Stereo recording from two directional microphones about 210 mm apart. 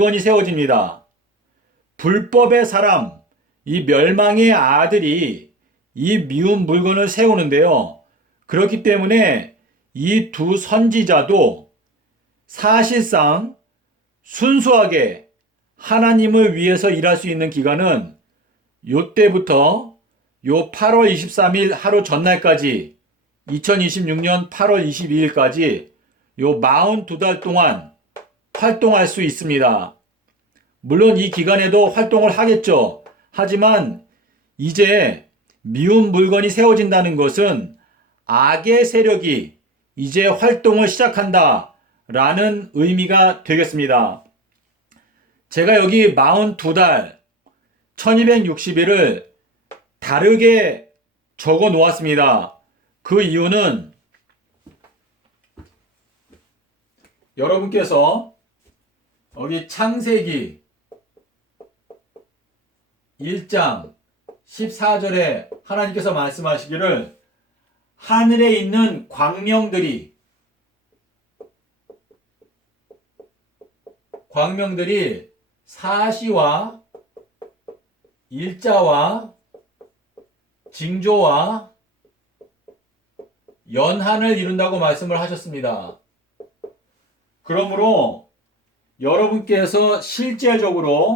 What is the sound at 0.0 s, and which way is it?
A man's voice, 40° right (ahead or behind).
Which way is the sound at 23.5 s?
40° right (ahead or behind).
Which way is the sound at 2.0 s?
40° right (ahead or behind).